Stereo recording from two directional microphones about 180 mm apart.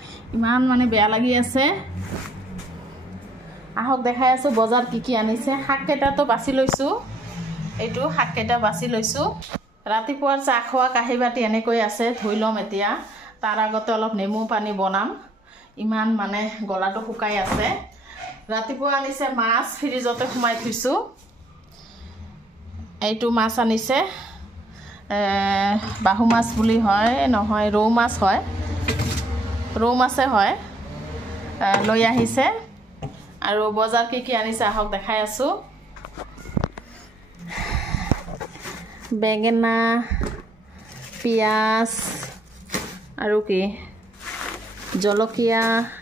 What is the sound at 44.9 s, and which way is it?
Speech, 25° right (ahead or behind).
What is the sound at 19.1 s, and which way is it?
A woman's voice, 15° right (ahead or behind).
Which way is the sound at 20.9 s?
15° left (ahead or behind).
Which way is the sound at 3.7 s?
20° right (ahead or behind).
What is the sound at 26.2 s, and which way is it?
A woman's voice, 5° right (ahead or behind).